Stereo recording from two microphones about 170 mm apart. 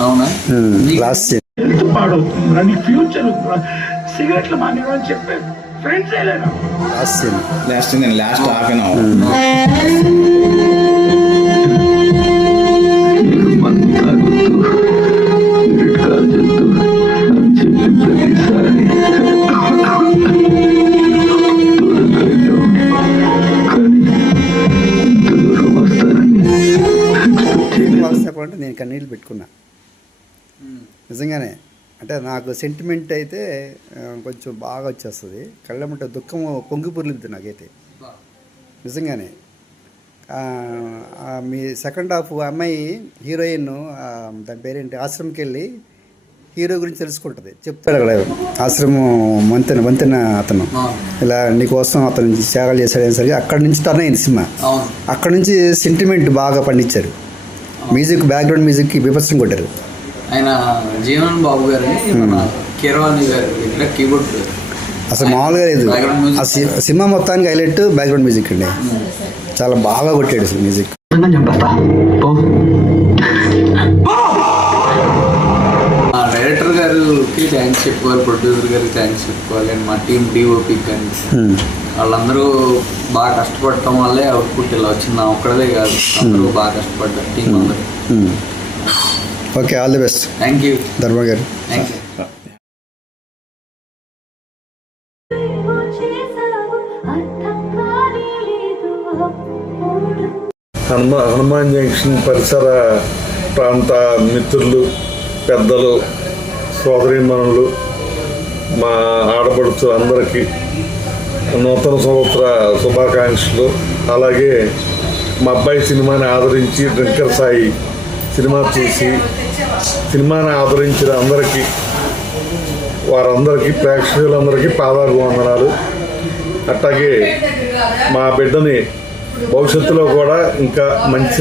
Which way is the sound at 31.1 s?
15° right (ahead or behind).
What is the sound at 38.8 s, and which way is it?
Speech, 15° right (ahead or behind).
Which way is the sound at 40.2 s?
10° right (ahead or behind).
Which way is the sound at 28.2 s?
15° right (ahead or behind).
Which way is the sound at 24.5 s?
Centre (ahead or behind).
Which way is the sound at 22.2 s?
5° left (ahead or behind).